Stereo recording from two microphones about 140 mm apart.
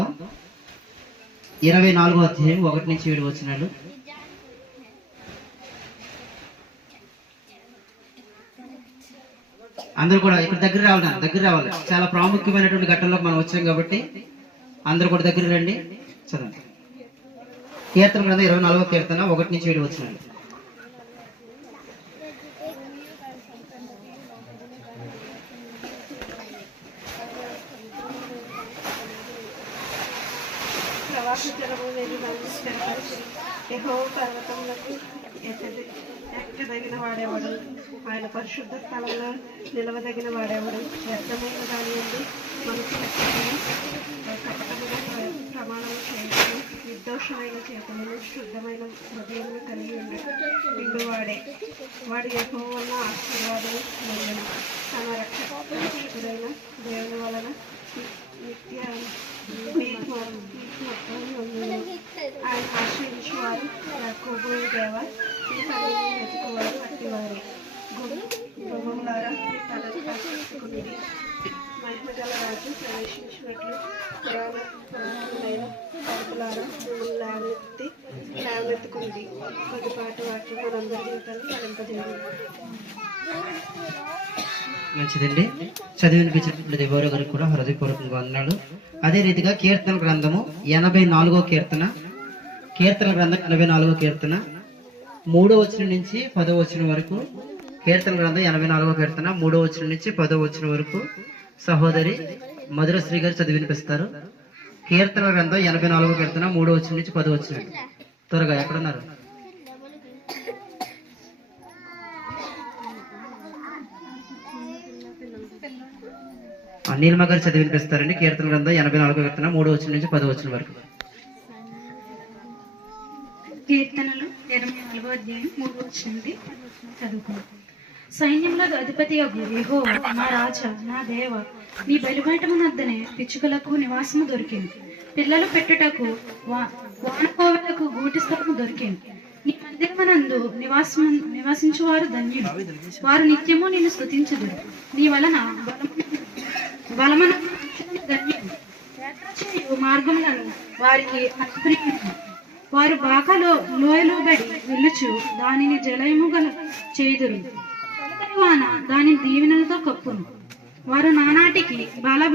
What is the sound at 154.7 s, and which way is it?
Speech, 25° right (ahead or behind).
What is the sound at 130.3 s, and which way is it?
Speech, 40° right (ahead or behind).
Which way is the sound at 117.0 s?
30° right (ahead or behind).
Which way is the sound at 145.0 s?
25° right (ahead or behind).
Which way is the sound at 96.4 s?
45° right (ahead or behind).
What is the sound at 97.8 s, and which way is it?
A man's voice, 30° right (ahead or behind).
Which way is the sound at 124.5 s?
30° right (ahead or behind).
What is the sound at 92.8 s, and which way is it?
Speech, 45° right (ahead or behind).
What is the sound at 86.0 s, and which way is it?
A man's voice, 35° right (ahead or behind).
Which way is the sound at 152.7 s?
25° right (ahead or behind).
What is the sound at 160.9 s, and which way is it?
Speech, 25° right (ahead or behind).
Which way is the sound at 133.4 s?
30° right (ahead or behind).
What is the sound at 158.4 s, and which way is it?
Speech, 30° right (ahead or behind).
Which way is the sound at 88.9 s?
30° right (ahead or behind).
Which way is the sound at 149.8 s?
40° right (ahead or behind).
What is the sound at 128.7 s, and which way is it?
Speech, 30° right (ahead or behind).